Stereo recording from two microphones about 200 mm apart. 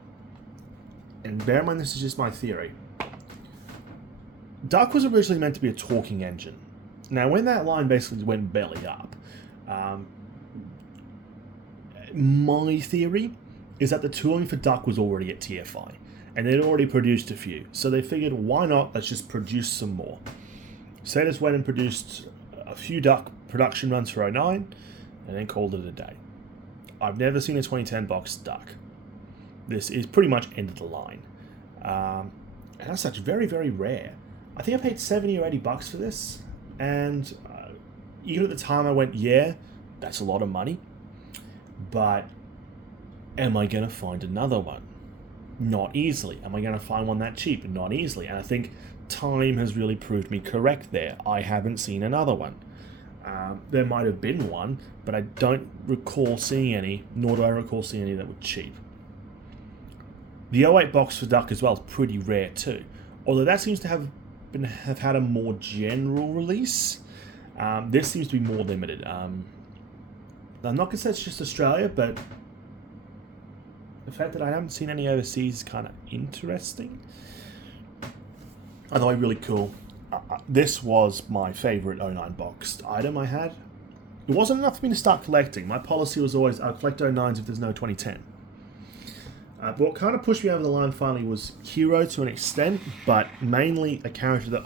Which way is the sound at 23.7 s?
50° right (ahead or behind).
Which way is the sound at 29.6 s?
50° right (ahead or behind).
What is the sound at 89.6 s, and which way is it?
Speech, 55° right (ahead or behind).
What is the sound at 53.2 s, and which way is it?
Speech, 60° right (ahead or behind).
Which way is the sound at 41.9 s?
55° right (ahead or behind).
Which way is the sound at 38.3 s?
55° right (ahead or behind).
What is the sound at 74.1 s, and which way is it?
Speech, 55° right (ahead or behind).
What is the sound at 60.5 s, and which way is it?
Speech, 55° right (ahead or behind).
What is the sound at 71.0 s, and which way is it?
Speech, 55° right (ahead or behind).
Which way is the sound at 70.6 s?
55° right (ahead or behind).